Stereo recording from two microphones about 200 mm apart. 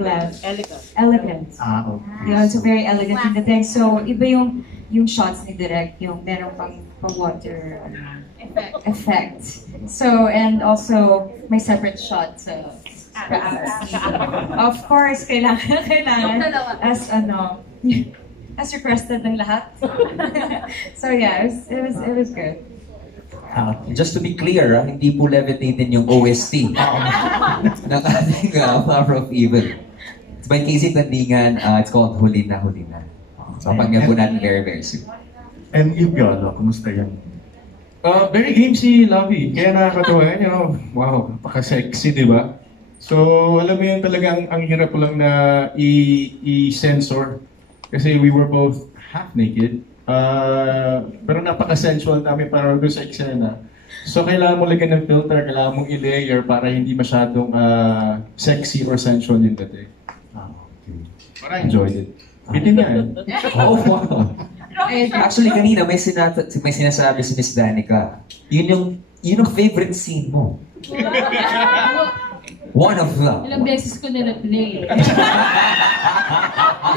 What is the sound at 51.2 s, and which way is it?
Speech, 50° left (ahead or behind).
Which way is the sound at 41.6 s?
50° left (ahead or behind).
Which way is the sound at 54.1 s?
50° left (ahead or behind).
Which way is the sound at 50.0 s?
50° left (ahead or behind).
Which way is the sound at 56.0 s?
50° left (ahead or behind).